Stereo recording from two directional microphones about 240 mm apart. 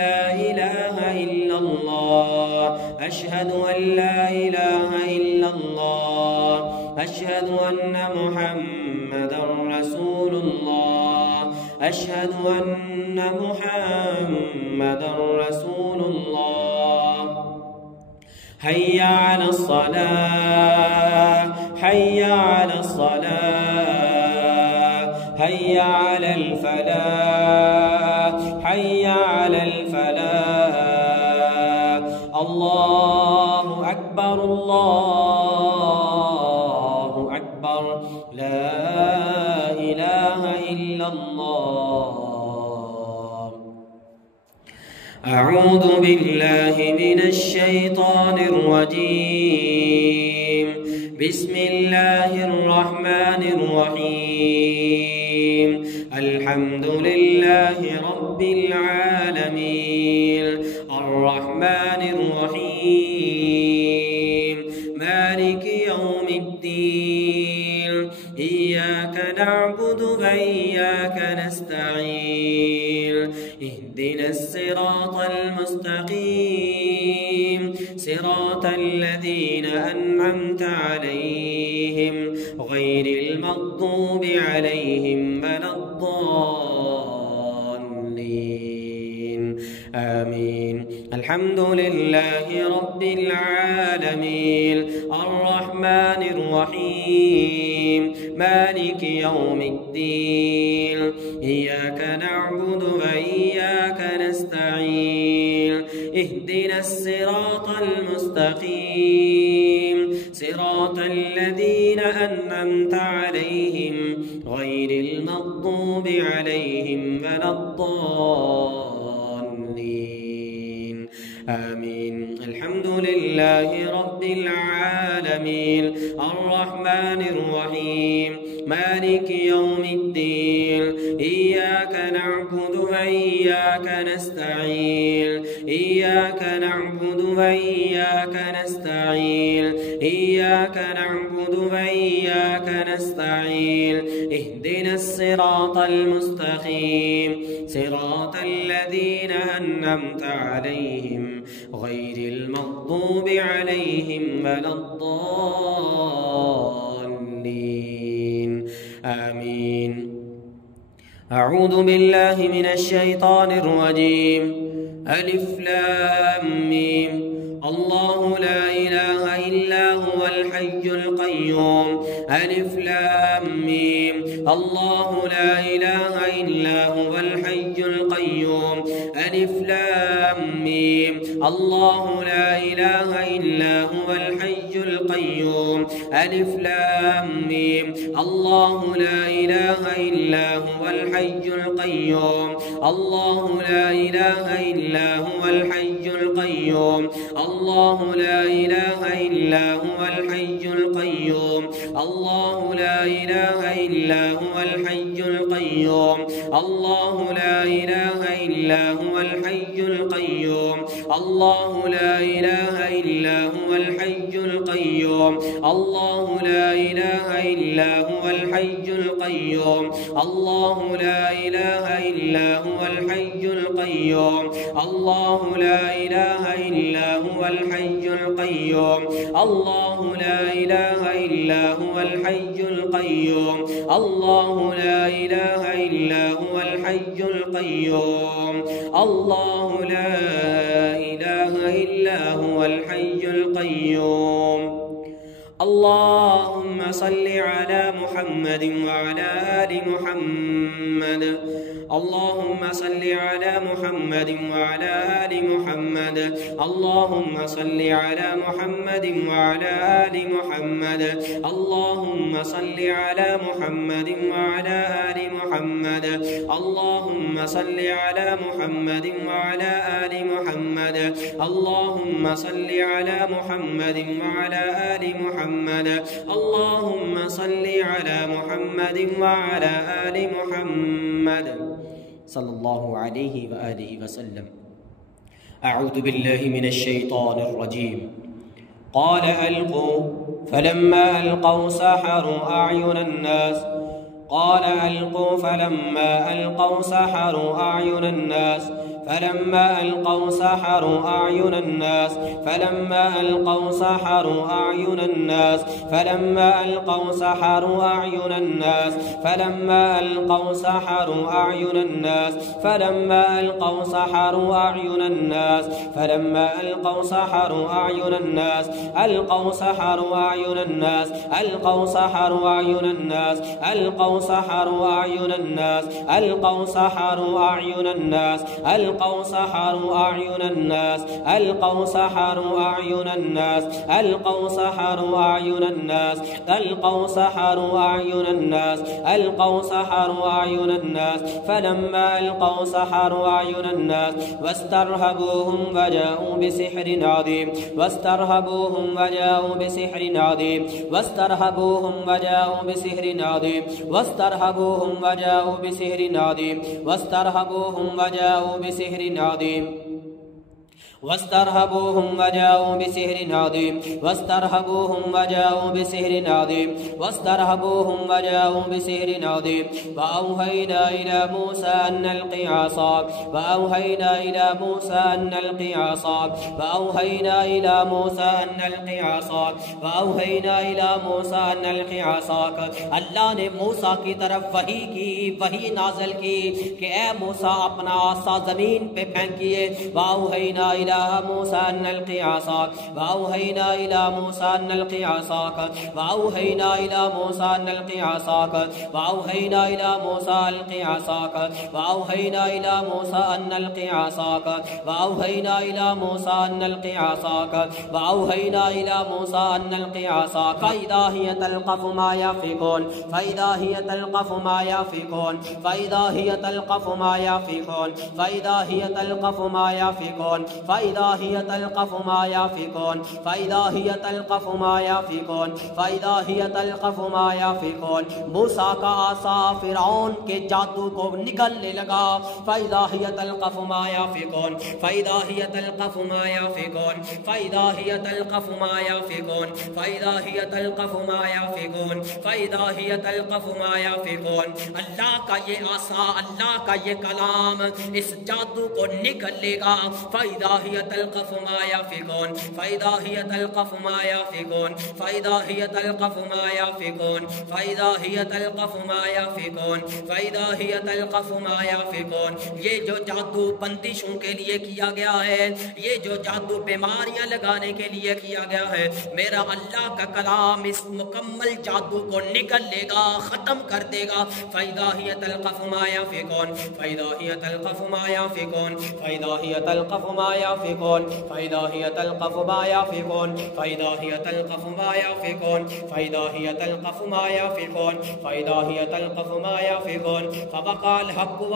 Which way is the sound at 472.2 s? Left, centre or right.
Left.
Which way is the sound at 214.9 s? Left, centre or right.
Left.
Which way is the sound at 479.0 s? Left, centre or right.
Left.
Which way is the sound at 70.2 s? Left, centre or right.
Left.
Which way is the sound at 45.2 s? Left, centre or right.
Left.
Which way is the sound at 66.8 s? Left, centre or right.
Left.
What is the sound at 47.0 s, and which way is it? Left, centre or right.
Mantra, left.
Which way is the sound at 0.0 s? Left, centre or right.
Left.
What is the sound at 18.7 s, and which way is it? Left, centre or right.
Mantra, left.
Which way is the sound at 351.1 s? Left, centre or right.
Left.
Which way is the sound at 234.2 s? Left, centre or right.
Left.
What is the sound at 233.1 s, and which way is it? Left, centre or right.
Mantra, left.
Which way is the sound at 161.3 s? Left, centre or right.
Left.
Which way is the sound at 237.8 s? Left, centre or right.
Left.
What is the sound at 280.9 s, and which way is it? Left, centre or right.
Mantra, left.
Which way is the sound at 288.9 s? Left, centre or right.
Left.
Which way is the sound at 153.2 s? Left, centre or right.
Left.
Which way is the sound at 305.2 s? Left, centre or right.
Left.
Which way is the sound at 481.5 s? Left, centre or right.
Centre.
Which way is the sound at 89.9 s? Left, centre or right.
Left.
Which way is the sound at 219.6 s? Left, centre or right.
Left.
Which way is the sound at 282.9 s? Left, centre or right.
Left.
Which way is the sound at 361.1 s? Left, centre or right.
Left.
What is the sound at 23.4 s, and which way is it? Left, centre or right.
Mantra, left.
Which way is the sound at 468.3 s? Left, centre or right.
Left.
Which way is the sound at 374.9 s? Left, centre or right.
Left.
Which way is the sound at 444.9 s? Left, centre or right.
Left.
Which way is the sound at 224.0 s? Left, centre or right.
Left.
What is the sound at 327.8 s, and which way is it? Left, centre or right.
Mantra, left.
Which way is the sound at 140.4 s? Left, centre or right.
Left.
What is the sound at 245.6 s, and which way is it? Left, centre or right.
Mantra, left.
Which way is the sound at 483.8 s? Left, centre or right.
Left.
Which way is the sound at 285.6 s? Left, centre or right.
Left.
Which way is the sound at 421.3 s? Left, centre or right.
Centre.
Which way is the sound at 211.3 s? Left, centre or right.
Left.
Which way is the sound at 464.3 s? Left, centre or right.
Left.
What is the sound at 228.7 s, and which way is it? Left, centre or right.
Mantra, left.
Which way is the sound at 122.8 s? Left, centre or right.
Left.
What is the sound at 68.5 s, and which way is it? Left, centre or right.
Mantra, left.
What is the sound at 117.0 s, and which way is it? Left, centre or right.
Mantra, left.